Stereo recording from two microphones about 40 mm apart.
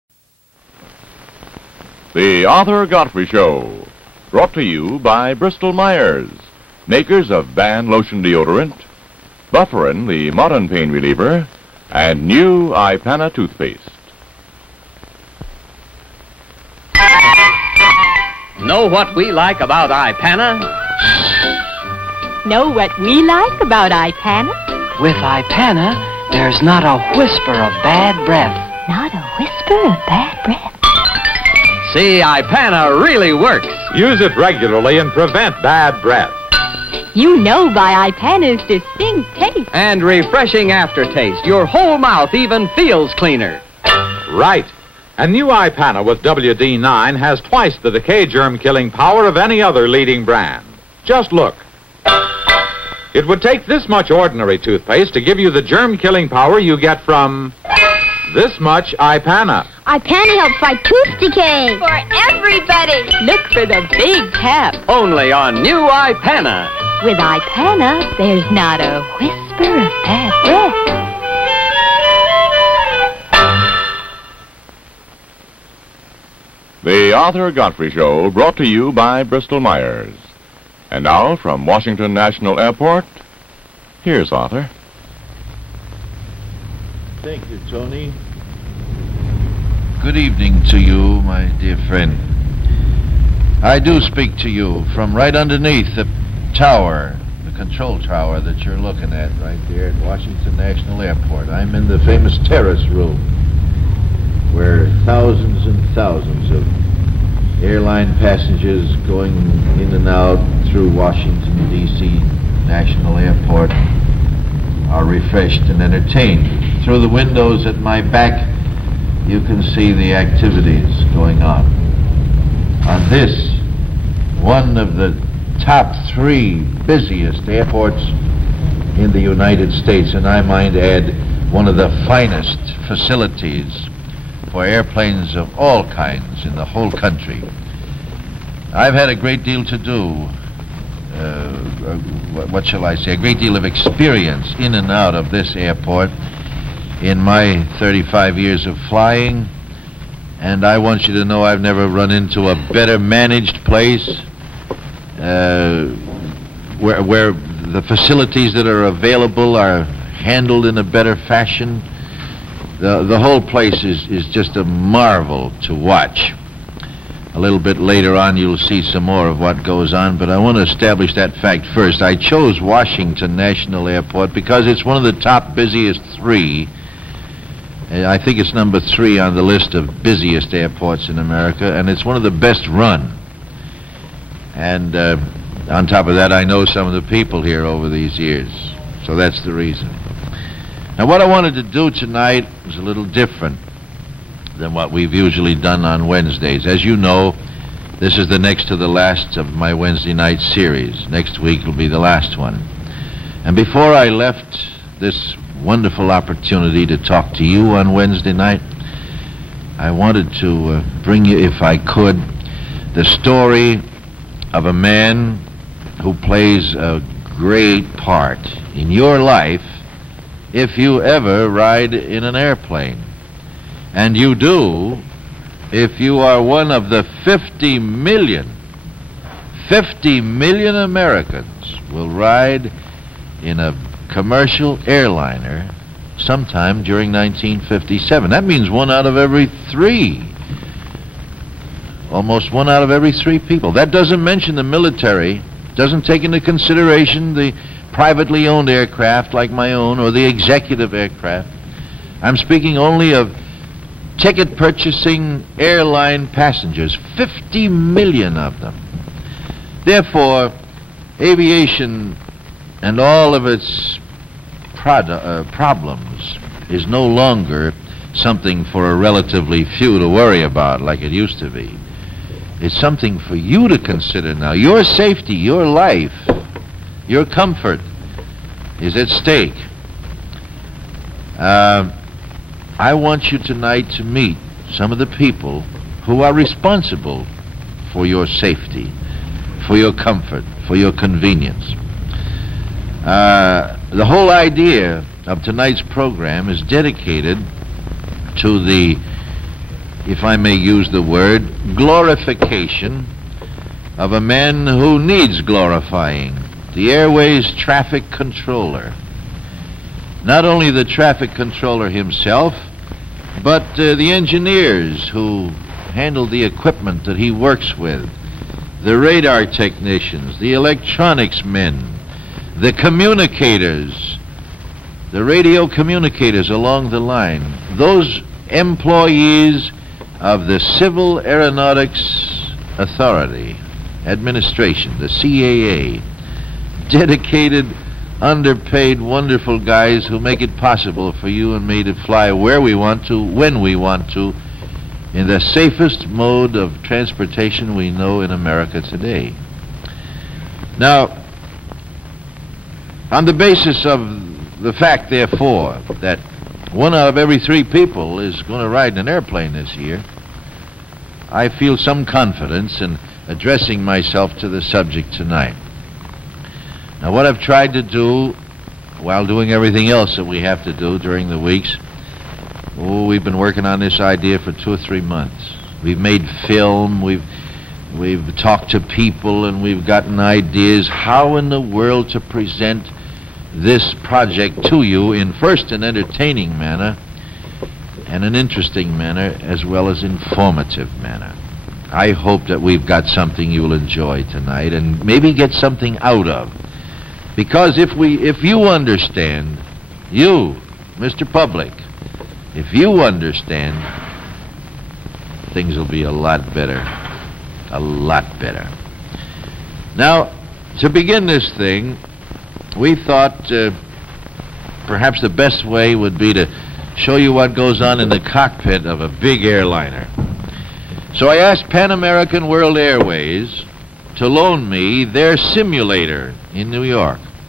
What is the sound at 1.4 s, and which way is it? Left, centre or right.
Speech, right.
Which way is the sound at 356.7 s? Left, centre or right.
Right.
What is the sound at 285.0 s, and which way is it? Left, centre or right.
A man's voice, right.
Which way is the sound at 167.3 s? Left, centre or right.
Right.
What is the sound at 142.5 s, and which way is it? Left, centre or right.
Speech, right.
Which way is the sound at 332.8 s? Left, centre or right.
Right.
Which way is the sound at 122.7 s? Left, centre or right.
Right.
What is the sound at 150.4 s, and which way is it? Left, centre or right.
Speech, right.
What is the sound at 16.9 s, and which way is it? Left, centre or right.
Music, right.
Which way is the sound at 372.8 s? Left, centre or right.
Right.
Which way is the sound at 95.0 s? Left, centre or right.
Right.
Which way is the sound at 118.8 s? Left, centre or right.
Right.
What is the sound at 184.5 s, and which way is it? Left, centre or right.
Speech, right.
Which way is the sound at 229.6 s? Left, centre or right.
Right.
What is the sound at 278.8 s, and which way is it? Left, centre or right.
Speech, right.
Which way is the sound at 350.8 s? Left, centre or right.
Right.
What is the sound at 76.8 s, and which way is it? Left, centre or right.
Speech, right.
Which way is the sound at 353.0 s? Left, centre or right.
Right.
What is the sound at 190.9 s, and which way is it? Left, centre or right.
A man's voice, right.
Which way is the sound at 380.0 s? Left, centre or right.
Right.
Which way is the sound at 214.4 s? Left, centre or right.
Right.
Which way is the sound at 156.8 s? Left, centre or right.
Right.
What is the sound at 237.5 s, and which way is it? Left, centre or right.
Speech, right.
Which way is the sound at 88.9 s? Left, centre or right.
Right.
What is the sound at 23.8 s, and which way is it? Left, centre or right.
Speech, right.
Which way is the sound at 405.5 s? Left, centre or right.
Right.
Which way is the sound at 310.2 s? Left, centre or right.
Right.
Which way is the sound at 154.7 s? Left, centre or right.
Right.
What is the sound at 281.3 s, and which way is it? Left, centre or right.
Speech, right.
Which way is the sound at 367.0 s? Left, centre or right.
Right.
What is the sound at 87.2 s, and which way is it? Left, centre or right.
Speech, right.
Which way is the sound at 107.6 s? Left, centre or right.
Right.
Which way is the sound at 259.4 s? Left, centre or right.
Right.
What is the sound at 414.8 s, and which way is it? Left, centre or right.
A man's voice, right.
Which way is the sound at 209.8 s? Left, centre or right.
Right.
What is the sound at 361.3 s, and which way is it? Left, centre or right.
Speech, right.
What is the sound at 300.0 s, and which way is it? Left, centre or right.
A man's voice, right.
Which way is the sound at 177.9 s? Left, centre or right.
Right.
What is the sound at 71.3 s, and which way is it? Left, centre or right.
Music, right.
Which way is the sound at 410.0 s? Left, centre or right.
Right.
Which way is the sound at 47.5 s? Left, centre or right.
Right.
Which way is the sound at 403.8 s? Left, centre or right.
Right.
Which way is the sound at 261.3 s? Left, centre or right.
Right.